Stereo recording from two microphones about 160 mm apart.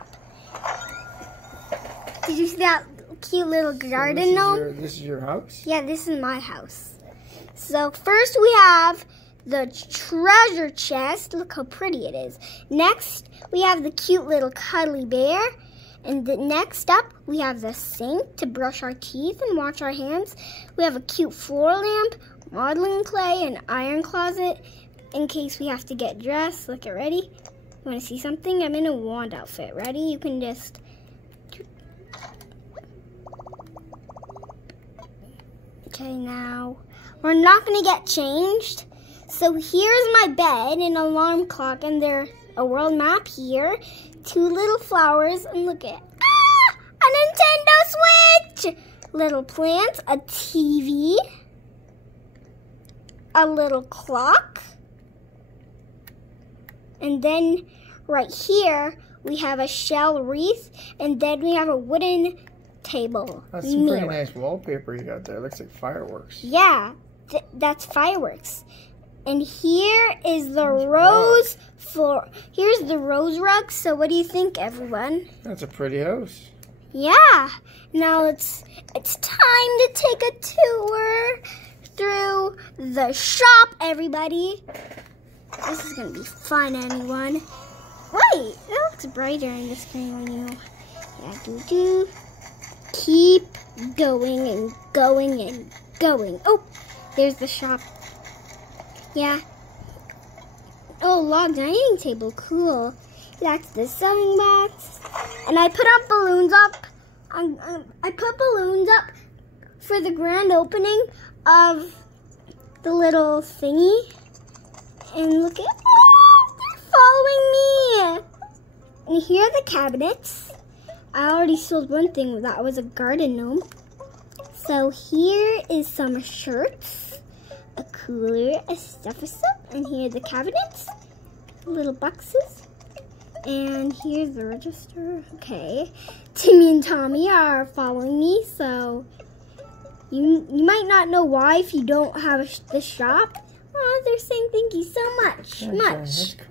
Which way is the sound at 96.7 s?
65° left (ahead or behind).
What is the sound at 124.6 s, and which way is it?
A child's voice, 45° left (ahead or behind).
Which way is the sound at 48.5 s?
35° left (ahead or behind).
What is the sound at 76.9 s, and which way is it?
Speech, 35° left (ahead or behind).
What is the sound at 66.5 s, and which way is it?
A child's voice, 40° left (ahead or behind).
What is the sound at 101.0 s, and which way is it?
A child's voice, 55° left (ahead or behind).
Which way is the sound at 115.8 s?
40° left (ahead or behind).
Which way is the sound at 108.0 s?
20° left (ahead or behind).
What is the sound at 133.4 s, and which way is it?
A woman's voice, 45° left (ahead or behind).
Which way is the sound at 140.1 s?
35° left (ahead or behind).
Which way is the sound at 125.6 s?
45° left (ahead or behind).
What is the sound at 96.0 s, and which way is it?
A child's voice, 55° left (ahead or behind).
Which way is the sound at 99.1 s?
50° left (ahead or behind).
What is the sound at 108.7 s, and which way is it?
A child's voice, 40° left (ahead or behind).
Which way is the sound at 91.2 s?
45° left (ahead or behind).